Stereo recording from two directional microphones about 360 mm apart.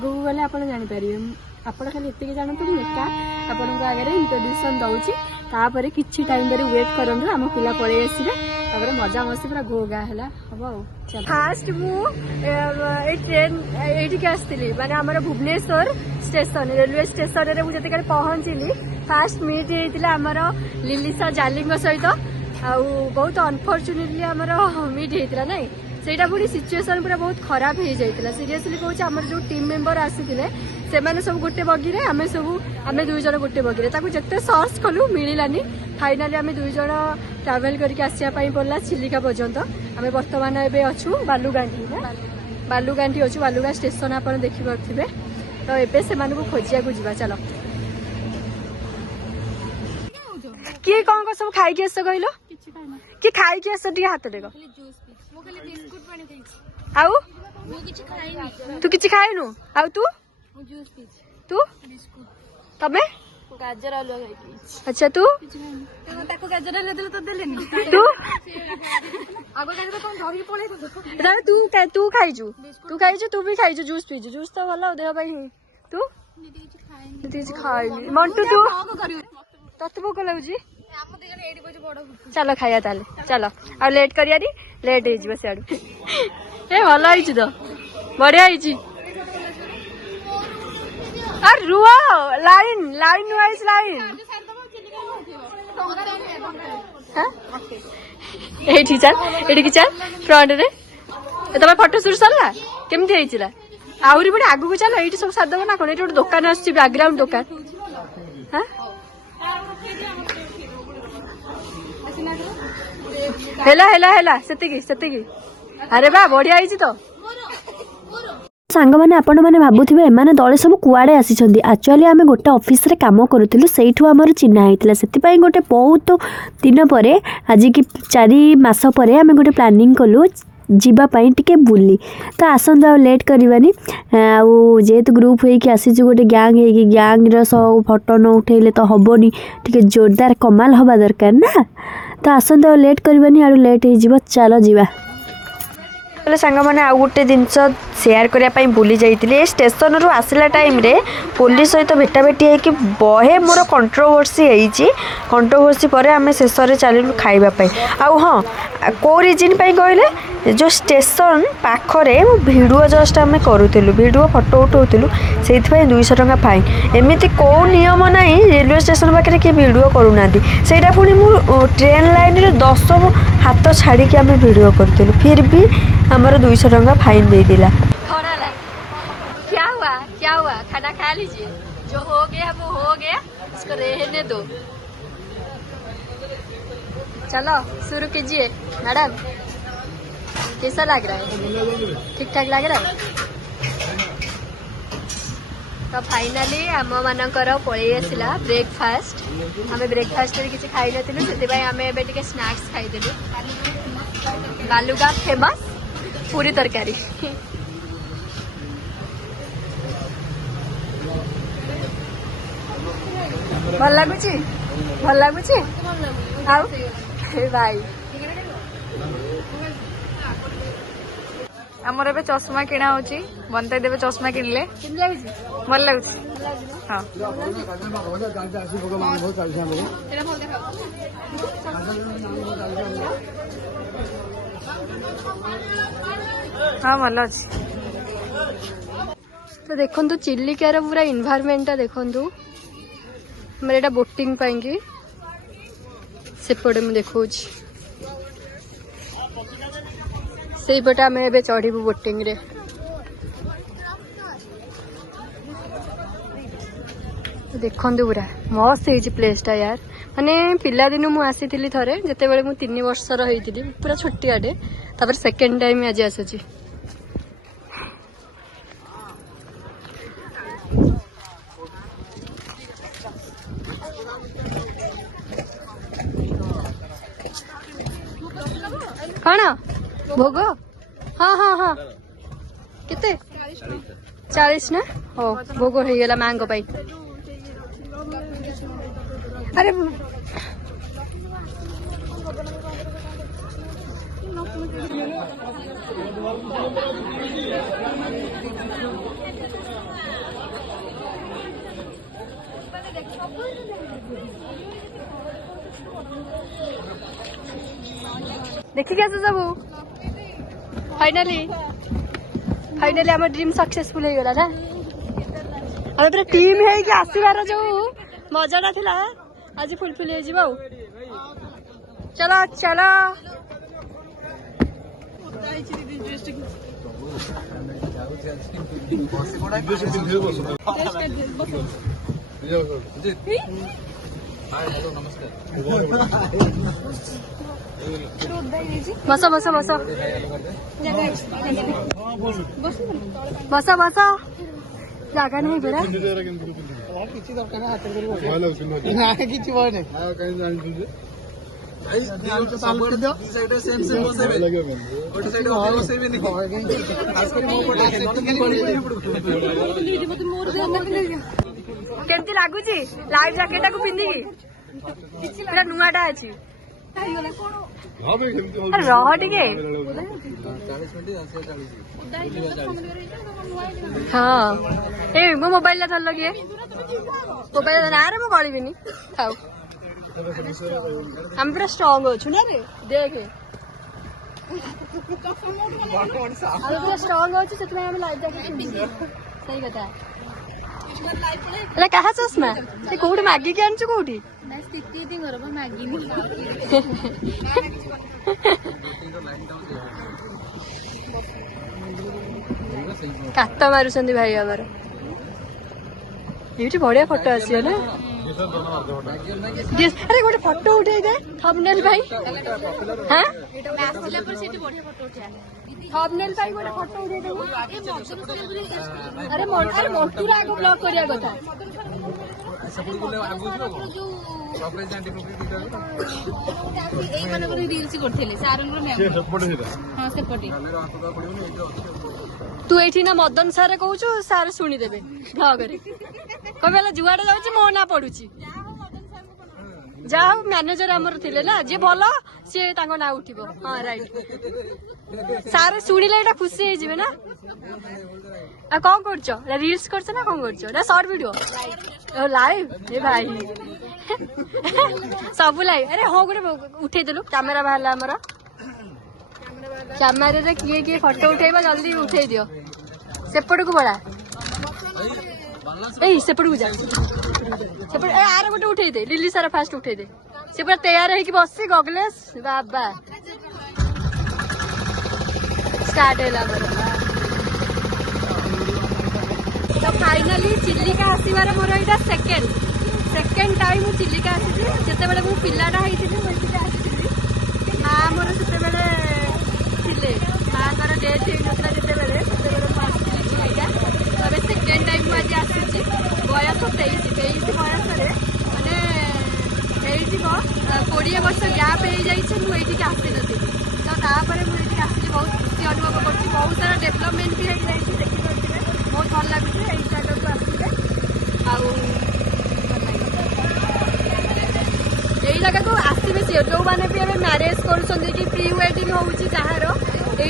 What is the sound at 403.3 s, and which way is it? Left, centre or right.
A woman's voice, centre.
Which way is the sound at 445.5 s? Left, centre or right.
Centre.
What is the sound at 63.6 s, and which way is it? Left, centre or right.
Speech, centre.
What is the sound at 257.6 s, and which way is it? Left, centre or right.
A woman's voice, centre.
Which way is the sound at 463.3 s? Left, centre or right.
Centre.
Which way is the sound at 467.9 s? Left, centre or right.
Centre.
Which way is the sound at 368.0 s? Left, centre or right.
Right.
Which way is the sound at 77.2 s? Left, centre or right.
Centre.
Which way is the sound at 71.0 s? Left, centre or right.
Centre.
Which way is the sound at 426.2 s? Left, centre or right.
Centre.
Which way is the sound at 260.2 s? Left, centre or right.
Centre.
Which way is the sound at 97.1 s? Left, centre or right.
Centre.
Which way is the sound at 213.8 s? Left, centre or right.
Centre.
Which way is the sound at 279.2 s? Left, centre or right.
Centre.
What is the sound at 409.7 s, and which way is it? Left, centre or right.
A woman's voice, centre.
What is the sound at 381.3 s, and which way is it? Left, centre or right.
A woman's voice, centre.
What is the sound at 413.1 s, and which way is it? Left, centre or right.
A woman's voice, centre.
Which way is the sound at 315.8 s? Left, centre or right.
Centre.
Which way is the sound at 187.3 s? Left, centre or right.
Centre.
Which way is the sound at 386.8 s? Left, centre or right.
Centre.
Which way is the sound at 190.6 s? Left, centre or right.
Centre.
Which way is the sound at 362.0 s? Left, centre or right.
Centre.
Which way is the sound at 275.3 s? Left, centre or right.
Right.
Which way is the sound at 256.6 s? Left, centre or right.
Right.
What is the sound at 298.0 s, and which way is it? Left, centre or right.
Speech, centre.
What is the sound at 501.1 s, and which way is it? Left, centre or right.
Speech, centre.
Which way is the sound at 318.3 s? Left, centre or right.
Centre.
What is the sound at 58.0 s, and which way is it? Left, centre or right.
Speech, right.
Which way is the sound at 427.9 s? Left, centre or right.
Centre.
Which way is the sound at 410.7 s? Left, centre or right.
Centre.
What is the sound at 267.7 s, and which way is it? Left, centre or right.
Dog, centre.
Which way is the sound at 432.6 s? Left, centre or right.
Centre.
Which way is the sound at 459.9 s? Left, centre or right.
Centre.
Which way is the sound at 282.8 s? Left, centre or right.
Centre.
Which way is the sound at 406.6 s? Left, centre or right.
Centre.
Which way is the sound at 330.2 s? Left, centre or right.
Right.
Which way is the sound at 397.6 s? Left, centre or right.
Centre.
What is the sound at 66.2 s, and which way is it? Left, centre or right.
A woman's voice, right.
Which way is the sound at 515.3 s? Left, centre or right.
Centre.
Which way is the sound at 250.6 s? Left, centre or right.
Centre.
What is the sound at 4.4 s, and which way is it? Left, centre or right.
Speech, right.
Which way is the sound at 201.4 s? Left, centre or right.
Centre.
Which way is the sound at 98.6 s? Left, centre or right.
Centre.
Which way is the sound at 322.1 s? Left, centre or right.
Centre.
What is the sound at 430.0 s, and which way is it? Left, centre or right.
Speech, centre.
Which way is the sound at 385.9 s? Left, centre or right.
Right.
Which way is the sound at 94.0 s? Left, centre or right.
Right.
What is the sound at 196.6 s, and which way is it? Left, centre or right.
Speech, centre.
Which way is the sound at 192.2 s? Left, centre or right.
Centre.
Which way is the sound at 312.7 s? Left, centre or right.
Centre.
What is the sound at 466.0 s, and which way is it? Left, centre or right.
A woman's voice, centre.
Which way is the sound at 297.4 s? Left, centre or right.
Centre.